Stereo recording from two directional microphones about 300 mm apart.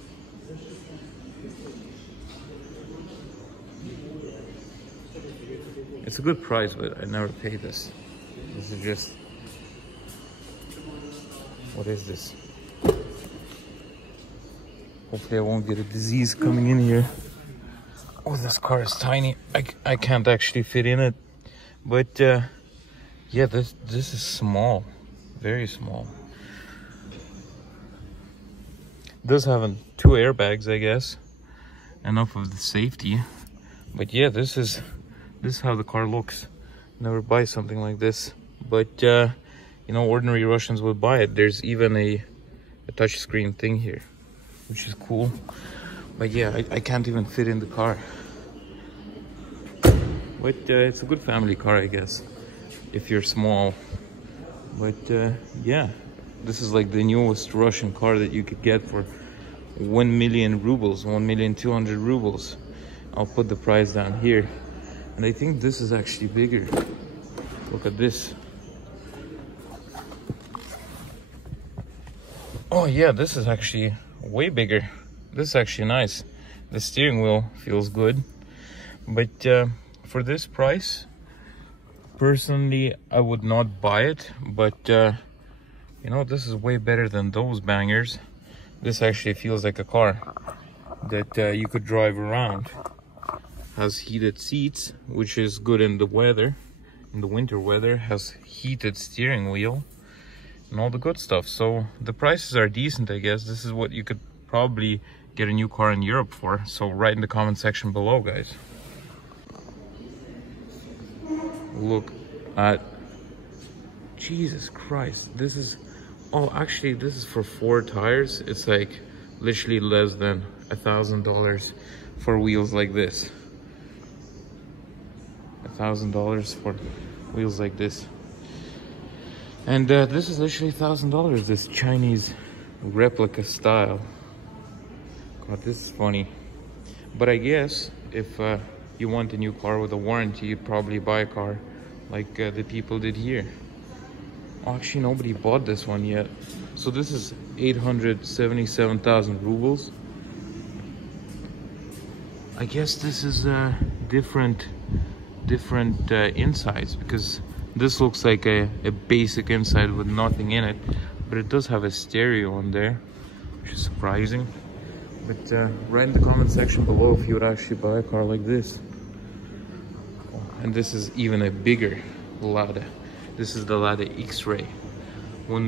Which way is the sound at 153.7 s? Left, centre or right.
Centre.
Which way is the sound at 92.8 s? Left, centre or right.
Centre.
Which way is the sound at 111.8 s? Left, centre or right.
Centre.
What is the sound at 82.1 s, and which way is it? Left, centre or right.
Speech, left.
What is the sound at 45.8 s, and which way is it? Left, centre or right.
Speech, centre.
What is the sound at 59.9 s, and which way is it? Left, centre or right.
Speech, centre.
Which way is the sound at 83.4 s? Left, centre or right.
Centre.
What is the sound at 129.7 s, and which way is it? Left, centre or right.
Speech, centre.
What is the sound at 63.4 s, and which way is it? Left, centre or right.
A man's voice, centre.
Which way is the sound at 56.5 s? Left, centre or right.
Centre.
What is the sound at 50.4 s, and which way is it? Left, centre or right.
A man's voice, centre.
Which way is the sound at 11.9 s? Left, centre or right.
Centre.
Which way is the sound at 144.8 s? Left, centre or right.
Centre.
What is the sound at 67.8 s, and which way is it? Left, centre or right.
Speech, centre.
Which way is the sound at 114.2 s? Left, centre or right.
Centre.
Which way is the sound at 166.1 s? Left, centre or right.
Centre.